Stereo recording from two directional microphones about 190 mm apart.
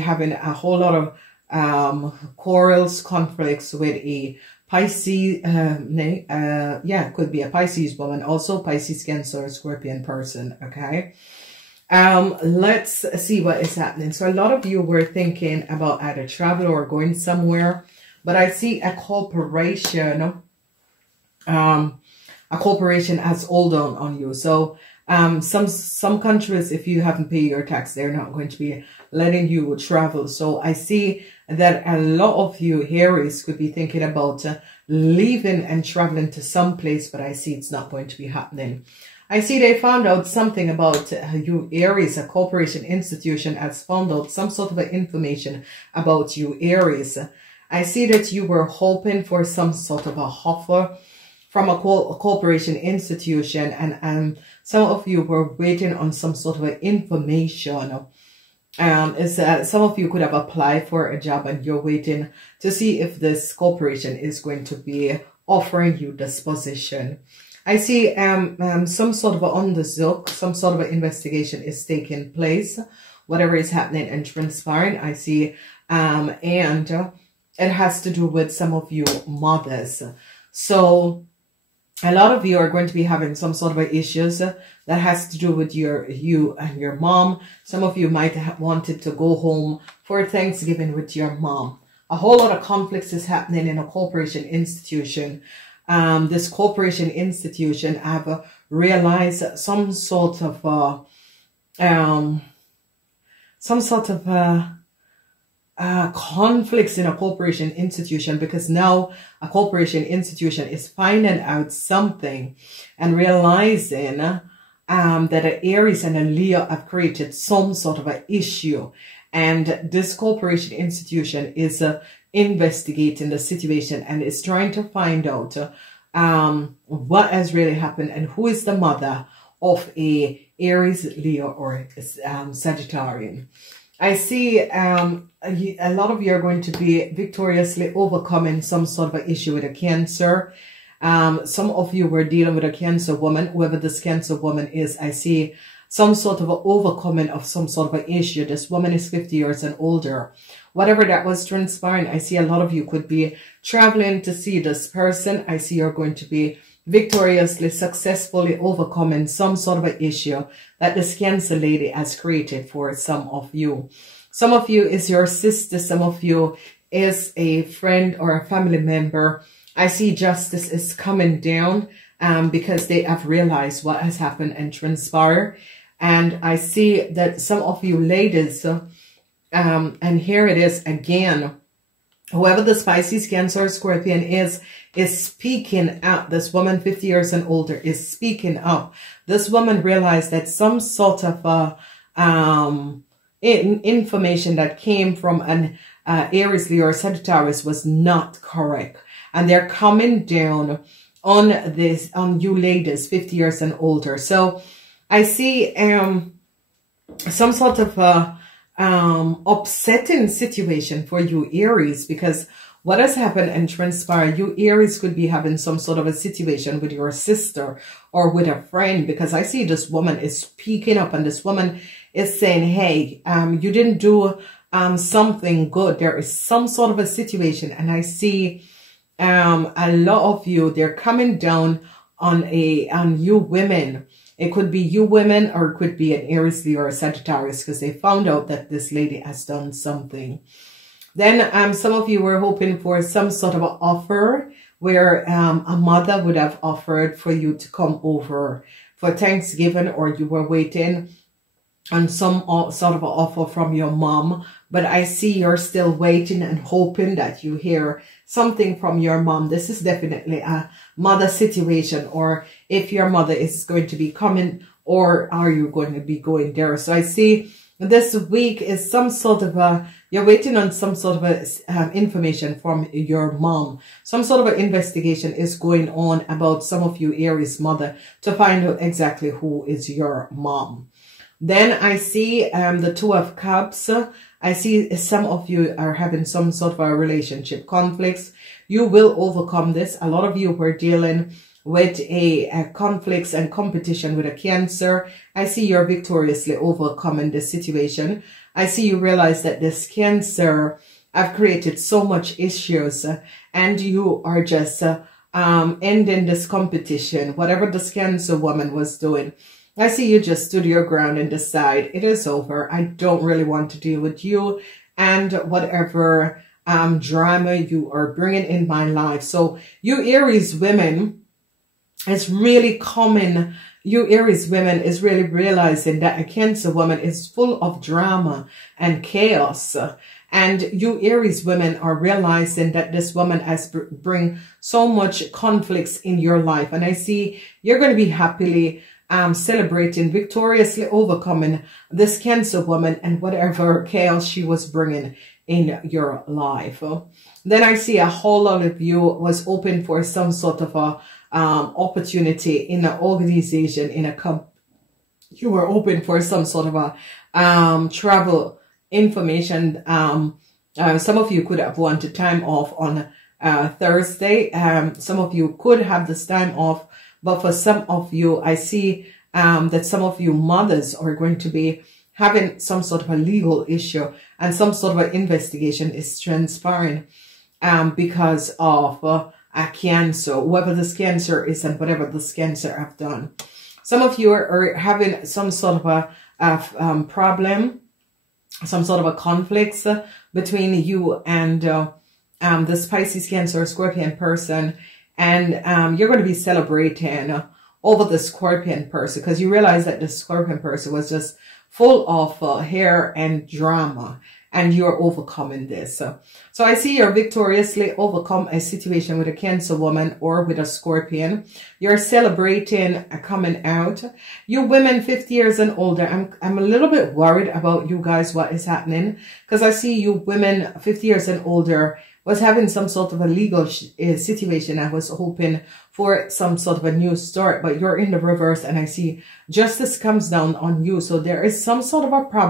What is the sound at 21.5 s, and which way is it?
Speech, 40° right (ahead or behind).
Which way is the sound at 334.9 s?
35° right (ahead or behind).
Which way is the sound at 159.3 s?
35° right (ahead or behind).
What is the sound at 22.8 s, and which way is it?
Speech, 40° right (ahead or behind).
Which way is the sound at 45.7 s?
40° right (ahead or behind).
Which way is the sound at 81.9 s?
35° right (ahead or behind).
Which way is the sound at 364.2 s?
35° right (ahead or behind).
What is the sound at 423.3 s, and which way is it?
Speech, 35° right (ahead or behind).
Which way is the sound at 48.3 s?
45° right (ahead or behind).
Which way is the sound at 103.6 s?
35° right (ahead or behind).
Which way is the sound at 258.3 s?
35° right (ahead or behind).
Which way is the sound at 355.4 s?
35° right (ahead or behind).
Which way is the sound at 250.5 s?
35° right (ahead or behind).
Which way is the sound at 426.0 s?
35° right (ahead or behind).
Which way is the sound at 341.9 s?
35° right (ahead or behind).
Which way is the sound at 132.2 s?
45° right (ahead or behind).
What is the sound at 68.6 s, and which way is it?
Speech, 45° right (ahead or behind).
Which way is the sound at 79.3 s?
45° right (ahead or behind).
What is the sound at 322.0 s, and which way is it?
Speech, 35° right (ahead or behind).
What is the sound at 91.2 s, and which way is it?
Speech, 45° right (ahead or behind).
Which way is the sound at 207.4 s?
40° right (ahead or behind).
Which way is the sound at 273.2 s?
35° right (ahead or behind).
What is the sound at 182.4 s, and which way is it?
Speech, 40° right (ahead or behind).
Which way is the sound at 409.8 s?
35° right (ahead or behind).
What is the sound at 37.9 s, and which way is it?
Speech, 45° right (ahead or behind).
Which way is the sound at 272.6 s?
30° right (ahead or behind).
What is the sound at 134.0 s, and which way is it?
Speech, 45° right (ahead or behind).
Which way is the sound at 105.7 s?
35° right (ahead or behind).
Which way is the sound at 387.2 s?
35° right (ahead or behind).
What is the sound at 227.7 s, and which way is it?
Speech, 35° right (ahead or behind).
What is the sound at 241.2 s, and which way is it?
Speech, 35° right (ahead or behind).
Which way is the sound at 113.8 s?
35° right (ahead or behind).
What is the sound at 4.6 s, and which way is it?
Speech, 35° right (ahead or behind).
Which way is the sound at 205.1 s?
35° right (ahead or behind).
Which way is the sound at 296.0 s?
35° right (ahead or behind).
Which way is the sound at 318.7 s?
35° right (ahead or behind).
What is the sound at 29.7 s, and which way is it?
Speech, 40° right (ahead or behind).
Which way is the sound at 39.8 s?
45° right (ahead or behind).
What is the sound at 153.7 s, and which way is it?
A woman's voice, 40° right (ahead or behind).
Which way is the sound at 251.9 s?
35° right (ahead or behind).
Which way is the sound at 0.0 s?
35° right (ahead or behind).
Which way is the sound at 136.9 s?
40° right (ahead or behind).